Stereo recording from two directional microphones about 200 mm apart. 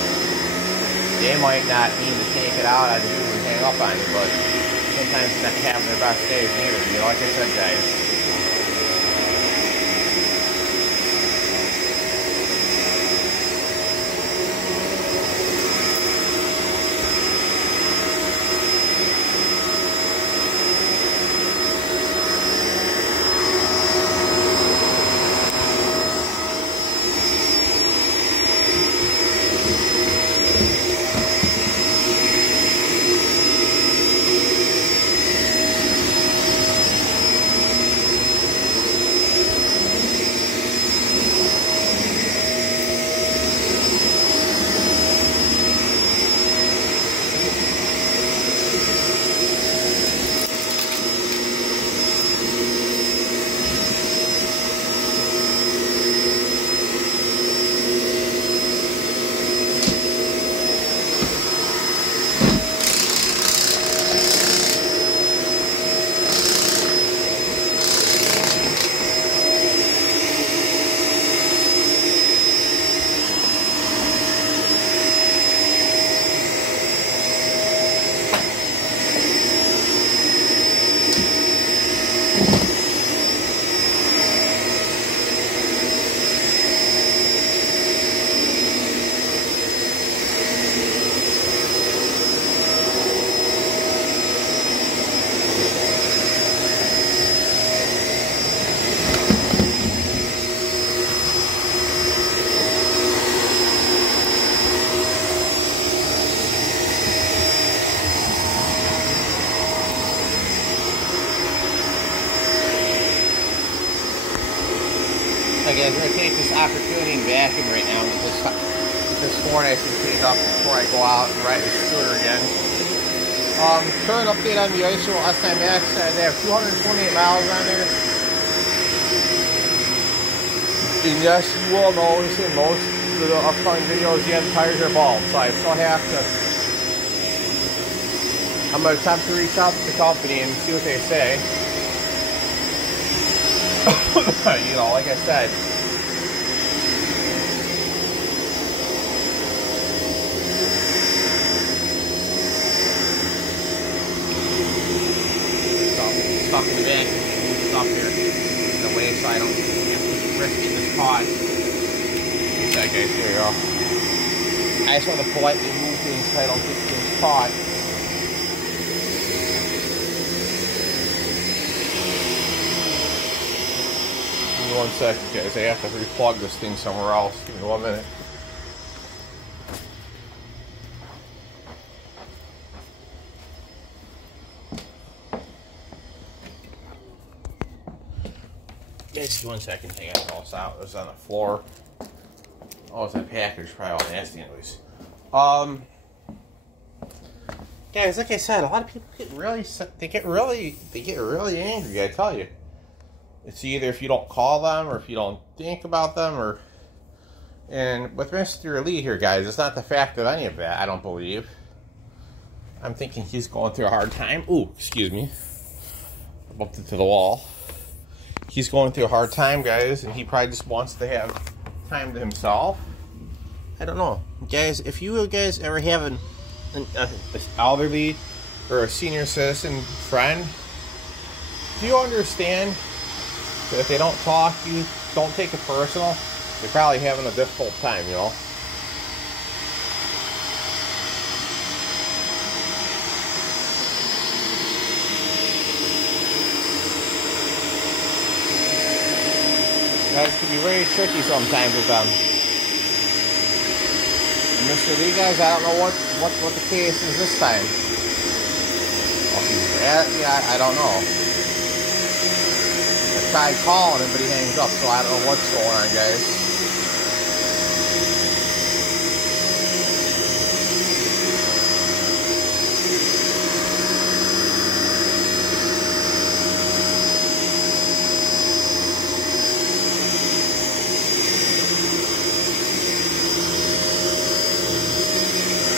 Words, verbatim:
They might not mean to take it out on you and hang up on you, but sometimes not having their best days neither. You know, like I said, guys. Guys, I'm going to take this opportunity and vacuum right now with this, with this floor nice and cleaned up before I go out and ride the scooter again. Um, current update on the I S O S I Max, uh, they have two hundred twenty-eight miles on there. And yes, you will notice in most of the upcoming videos, yeah, the tires are bald, so I still have to. I'm going to attempt to reach out to the company and see what they say. You know, like I said, stuck in the bag, stuff here in the way so I don't risk getting this caught. What's that, guys? Here we go. I just want to politely move things so I don't get things caught. Give me one second, guys. I have to replug this thing somewhere else. Give me one minute. Just one second, thing I tossed out. It was on the floor. Oh, it's that package, probably all nasty anyways. Um, guys, like I said, a lot of people get really, they get really, they get really angry. I tell you, it's either if you don't call them or if you don't think about them, or. And with Mister Lee here, guys, it's not the fact of any of that. I don't believe. I'm thinking he's going through a hard time. Ooh, excuse me. I bumped into the wall. He's going through a hard time, guys, and he probably just wants to have time to himself. I don't know. Guys, if you guys ever have an, an uh, elderly or a senior citizen friend, do you understand that if they don't talk, you don't take it personal? They're probably having a difficult time, you know? Guys, can be very tricky sometimes with them. And Mister Lee, guys, I don't know what, what, what the case is this time. Well, he's at, yeah, I, I don't know. I tried calling him, but he hangs up, so I don't know what's going on, guys.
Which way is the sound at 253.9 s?
25° right (ahead or behind).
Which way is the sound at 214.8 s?
40° right (ahead or behind).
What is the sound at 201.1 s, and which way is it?
Speech, 20° right (ahead or behind).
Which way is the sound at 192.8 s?
15° right (ahead or behind).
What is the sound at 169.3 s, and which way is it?
Vacuum cleaner, 50° right (ahead or behind).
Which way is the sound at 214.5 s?
25° right (ahead or behind).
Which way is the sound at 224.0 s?
20° right (ahead or behind).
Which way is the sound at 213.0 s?
10° right (ahead or behind).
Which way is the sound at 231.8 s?
Centre (ahead or behind).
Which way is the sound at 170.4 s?
55° right (ahead or behind).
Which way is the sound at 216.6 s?
40° right (ahead or behind).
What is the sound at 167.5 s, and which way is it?
Vehicle, 40° right (ahead or behind).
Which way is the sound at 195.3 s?
15° right (ahead or behind).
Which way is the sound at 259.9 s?
20° right (ahead or behind).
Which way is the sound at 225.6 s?
5° left (ahead or behind).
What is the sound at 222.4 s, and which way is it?
Speech, 15° right (ahead or behind).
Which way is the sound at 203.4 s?
Centre (ahead or behind).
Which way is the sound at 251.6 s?
30° right (ahead or behind).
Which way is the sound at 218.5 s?
20° right (ahead or behind).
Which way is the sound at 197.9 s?
40° right (ahead or behind).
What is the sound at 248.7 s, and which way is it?
Vacuum cleaner, 20° right (ahead or behind).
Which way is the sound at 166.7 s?
35° right (ahead or behind).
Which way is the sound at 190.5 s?
10° right (ahead or behind).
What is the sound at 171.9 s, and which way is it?
Vacuum cleaner, 40° right (ahead or behind).